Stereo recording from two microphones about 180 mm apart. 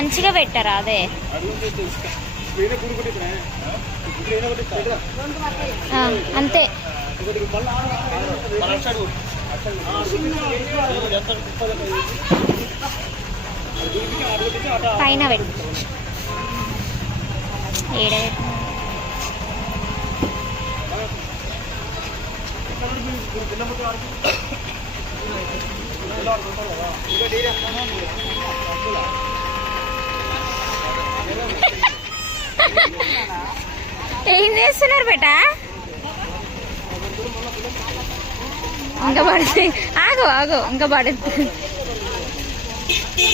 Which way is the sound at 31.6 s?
30° right (ahead or behind).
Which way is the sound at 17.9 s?
10° right (ahead or behind).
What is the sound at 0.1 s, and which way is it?
Speech, 10° right (ahead or behind).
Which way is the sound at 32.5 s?
25° right (ahead or behind).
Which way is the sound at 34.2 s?
20° right (ahead or behind).